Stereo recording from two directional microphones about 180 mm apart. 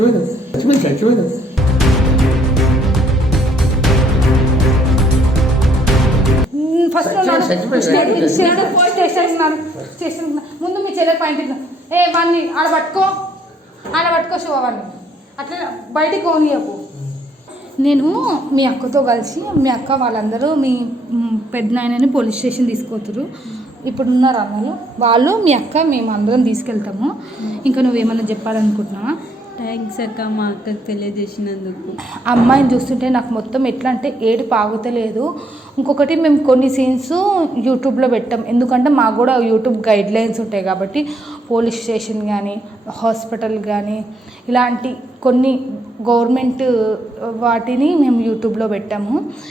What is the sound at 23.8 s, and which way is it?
A woman's voice, 25° right (ahead or behind).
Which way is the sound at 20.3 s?
20° right (ahead or behind).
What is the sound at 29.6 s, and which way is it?
A woman's voice, 55° left (ahead or behind).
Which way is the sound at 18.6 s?
20° right (ahead or behind).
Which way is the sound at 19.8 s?
30° right (ahead or behind).